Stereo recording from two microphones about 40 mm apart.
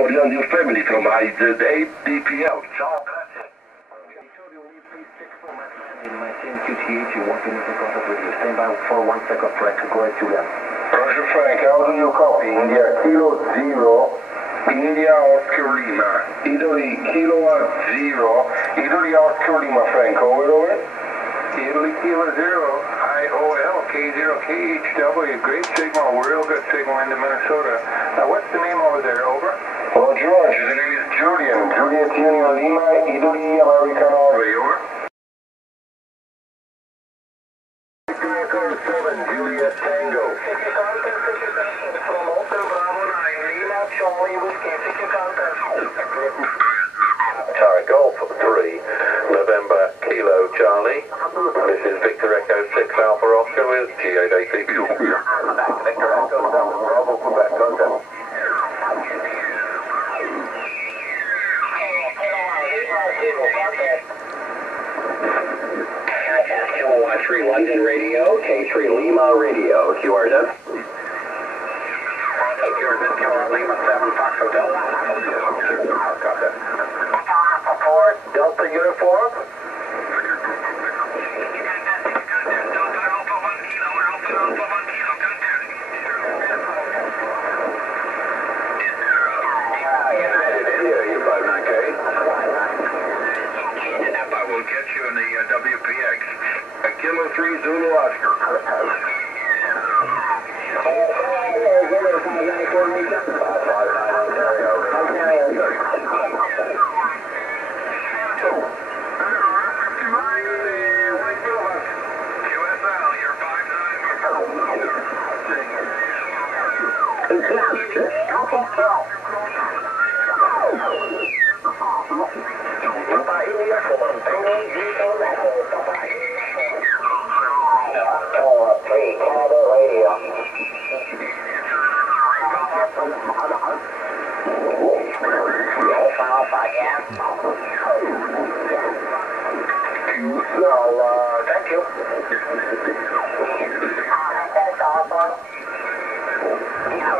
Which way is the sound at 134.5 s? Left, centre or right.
Centre.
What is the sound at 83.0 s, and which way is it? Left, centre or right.
Radio, centre.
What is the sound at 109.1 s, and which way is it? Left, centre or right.
Radio, centre.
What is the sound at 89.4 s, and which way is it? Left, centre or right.
Radio, centre.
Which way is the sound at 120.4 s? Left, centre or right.
Centre.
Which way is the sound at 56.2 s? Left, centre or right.
Centre.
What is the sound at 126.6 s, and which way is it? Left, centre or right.
Radio, centre.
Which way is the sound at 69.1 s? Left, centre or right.
Centre.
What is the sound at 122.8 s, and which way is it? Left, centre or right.
Radio, centre.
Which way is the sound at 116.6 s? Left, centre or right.
Centre.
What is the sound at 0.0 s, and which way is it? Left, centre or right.
Speech, centre.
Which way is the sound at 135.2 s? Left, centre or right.
Centre.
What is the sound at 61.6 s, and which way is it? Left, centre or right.
Radio, centre.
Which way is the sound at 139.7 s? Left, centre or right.
Centre.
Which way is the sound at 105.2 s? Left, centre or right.
Centre.